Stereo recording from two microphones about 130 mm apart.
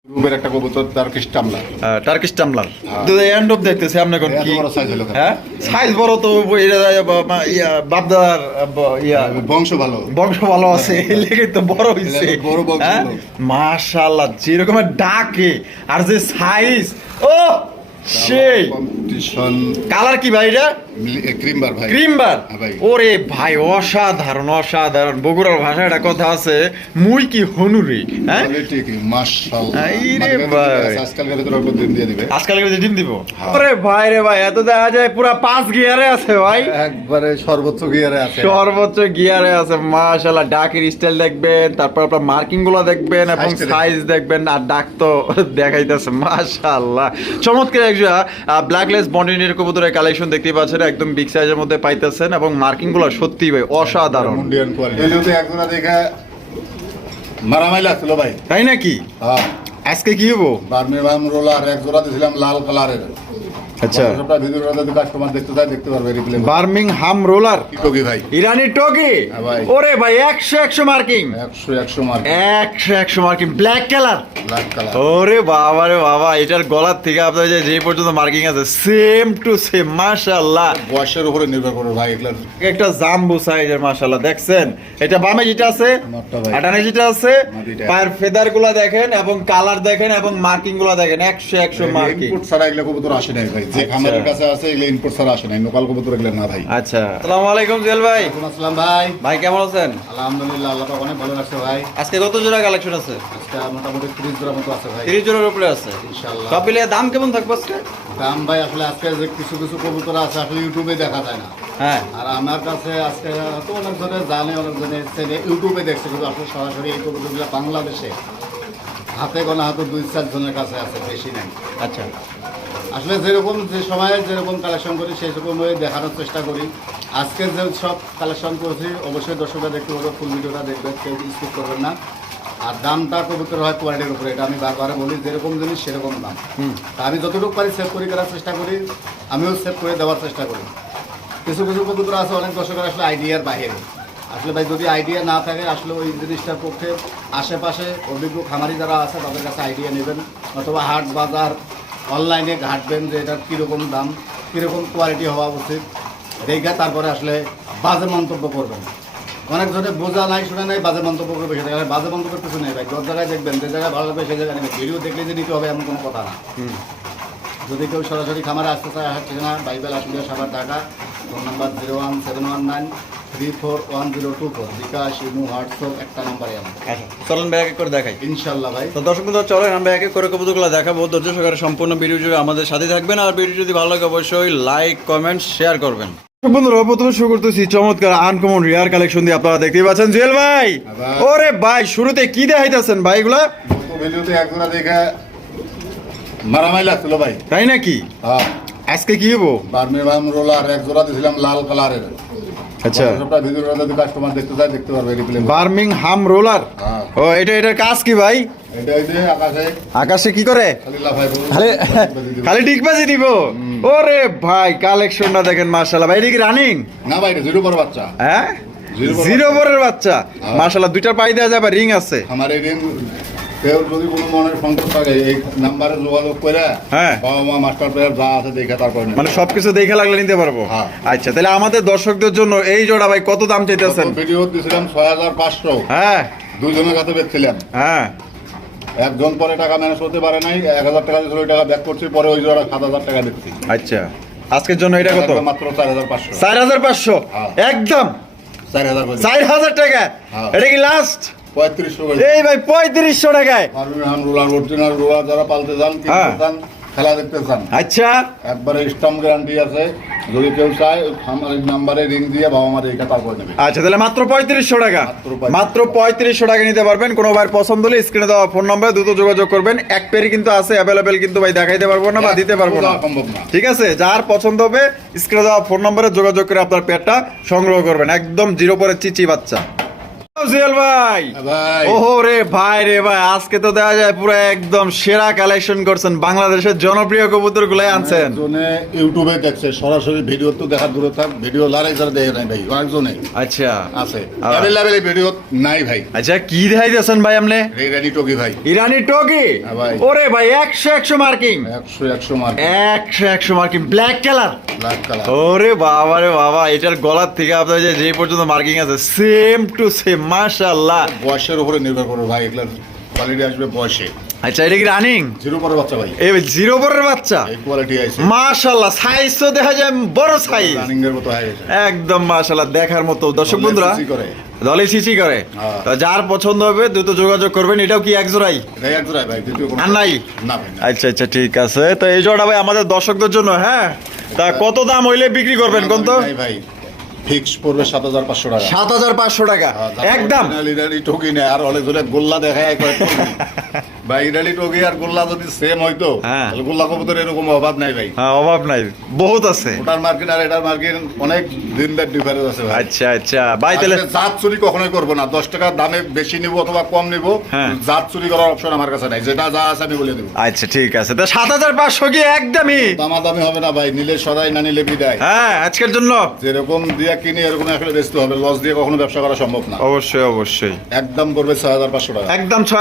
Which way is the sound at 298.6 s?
20° right (ahead or behind).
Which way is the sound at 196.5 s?
45° left (ahead or behind).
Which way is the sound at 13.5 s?
10° right (ahead or behind).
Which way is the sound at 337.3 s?
40° left (ahead or behind).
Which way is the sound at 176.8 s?
10° left (ahead or behind).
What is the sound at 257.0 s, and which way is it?
A man's voice, 35° left (ahead or behind).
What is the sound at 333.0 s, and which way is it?
A man's voice, 10° left (ahead or behind).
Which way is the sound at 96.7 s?
10° right (ahead or behind).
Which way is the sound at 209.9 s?
30° left (ahead or behind).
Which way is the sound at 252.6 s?
10° left (ahead or behind).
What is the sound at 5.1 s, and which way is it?
Speech, 10° right (ahead or behind).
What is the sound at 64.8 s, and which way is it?
A man's voice, 30° left (ahead or behind).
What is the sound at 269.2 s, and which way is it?
A man's voice, 15° right (ahead or behind).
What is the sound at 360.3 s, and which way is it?
Speech, 25° left (ahead or behind).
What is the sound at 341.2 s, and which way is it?
Speech, 50° left (ahead or behind).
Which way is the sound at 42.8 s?
15° right (ahead or behind).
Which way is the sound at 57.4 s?
45° left (ahead or behind).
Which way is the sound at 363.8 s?
75° left (ahead or behind).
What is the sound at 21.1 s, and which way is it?
A man's voice, 90° left.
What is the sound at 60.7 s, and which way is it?
A man's voice, 50° left (ahead or behind).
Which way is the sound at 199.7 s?
50° left (ahead or behind).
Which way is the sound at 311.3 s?
55° left (ahead or behind).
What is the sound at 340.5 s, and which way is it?
Speech, 40° left (ahead or behind).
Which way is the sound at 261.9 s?
90° left.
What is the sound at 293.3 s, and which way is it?
A man's voice, 10° right (ahead or behind).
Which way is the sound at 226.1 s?
90° left.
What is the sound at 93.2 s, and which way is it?
A man's voice, 50° left (ahead or behind).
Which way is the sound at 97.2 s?
5° left (ahead or behind).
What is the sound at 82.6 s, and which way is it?
Speech, 10° right (ahead or behind).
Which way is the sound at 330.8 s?
15° left (ahead or behind).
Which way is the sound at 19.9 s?
5° right (ahead or behind).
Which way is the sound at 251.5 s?
50° left (ahead or behind).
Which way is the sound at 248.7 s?
50° left (ahead or behind).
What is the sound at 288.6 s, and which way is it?
A man's voice, 50° left (ahead or behind).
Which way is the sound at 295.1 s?
75° left (ahead or behind).